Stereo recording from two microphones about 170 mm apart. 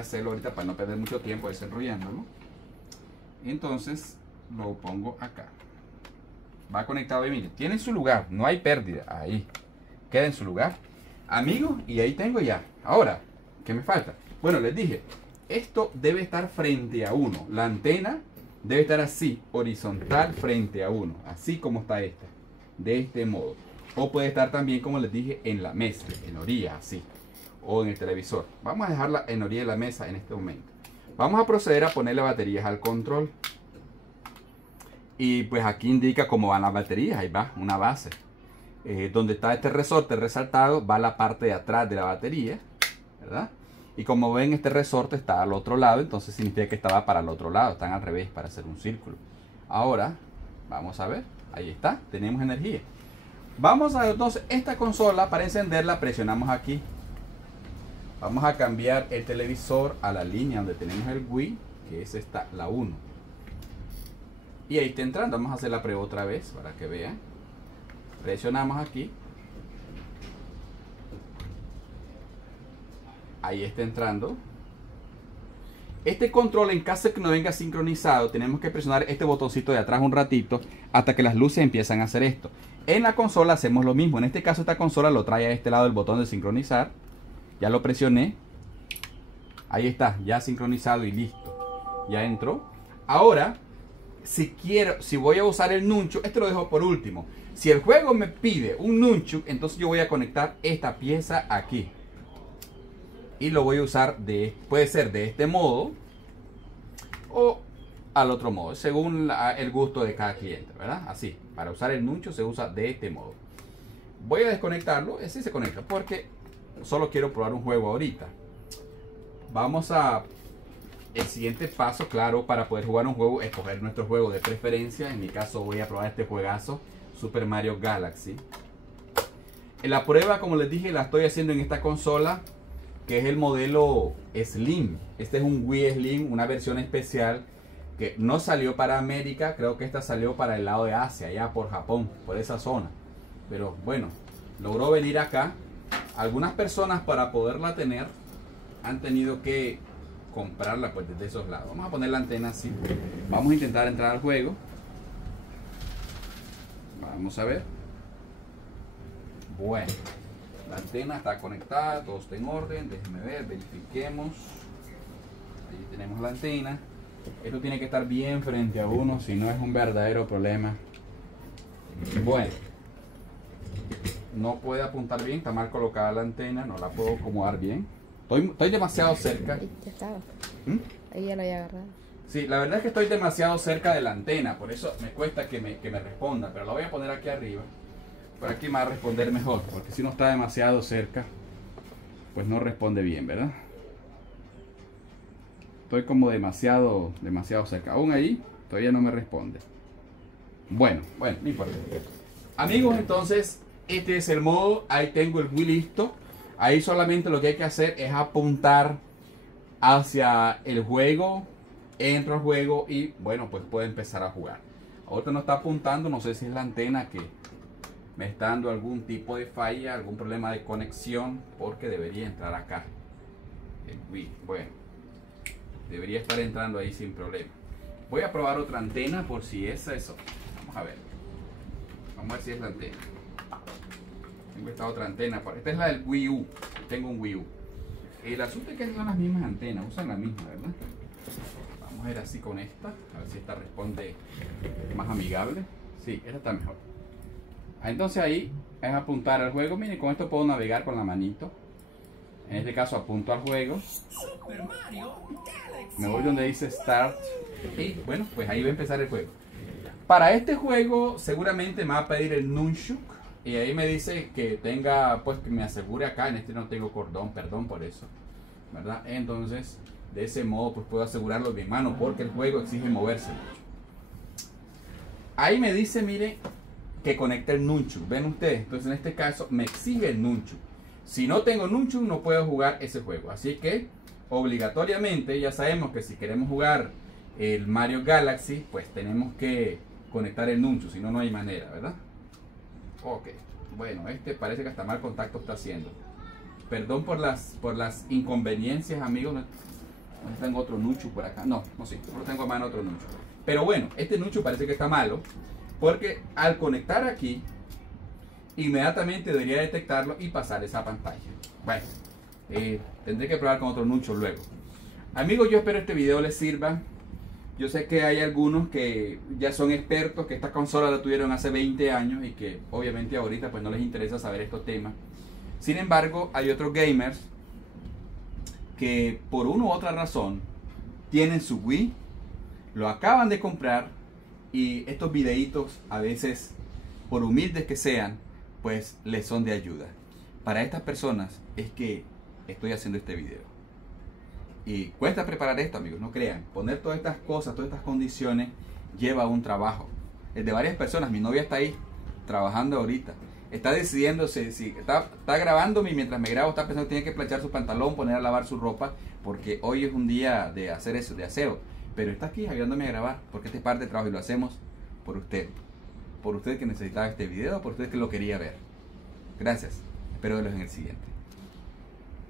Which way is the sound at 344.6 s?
Centre (ahead or behind).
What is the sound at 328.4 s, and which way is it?
Speech, 5° right (ahead or behind).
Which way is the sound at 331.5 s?
5° right (ahead or behind).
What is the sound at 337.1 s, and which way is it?
Speech, 5° right (ahead or behind).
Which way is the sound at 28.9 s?
20° left (ahead or behind).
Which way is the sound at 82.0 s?
30° left (ahead or behind).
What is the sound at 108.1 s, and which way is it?
Speech, 20° left (ahead or behind).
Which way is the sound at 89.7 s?
25° left (ahead or behind).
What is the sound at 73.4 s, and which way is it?
Speech, 30° left (ahead or behind).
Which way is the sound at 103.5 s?
20° left (ahead or behind).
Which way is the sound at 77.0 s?
20° left (ahead or behind).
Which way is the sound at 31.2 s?
15° left (ahead or behind).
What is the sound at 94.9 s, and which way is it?
Speech, 25° left (ahead or behind).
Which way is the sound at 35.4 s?
15° left (ahead or behind).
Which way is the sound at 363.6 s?
5° right (ahead or behind).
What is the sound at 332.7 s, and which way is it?
Speech, 5° right (ahead or behind).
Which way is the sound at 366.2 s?
5° right (ahead or behind).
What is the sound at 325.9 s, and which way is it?
Speech, centre (ahead or behind).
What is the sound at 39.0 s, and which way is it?
Speech, 20° left (ahead or behind).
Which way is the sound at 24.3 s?
20° left (ahead or behind).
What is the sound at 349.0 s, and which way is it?
Speech, centre (ahead or behind).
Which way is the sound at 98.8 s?
10° left (ahead or behind).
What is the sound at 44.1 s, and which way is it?
Speech, 20° left (ahead or behind).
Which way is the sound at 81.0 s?
45° left (ahead or behind).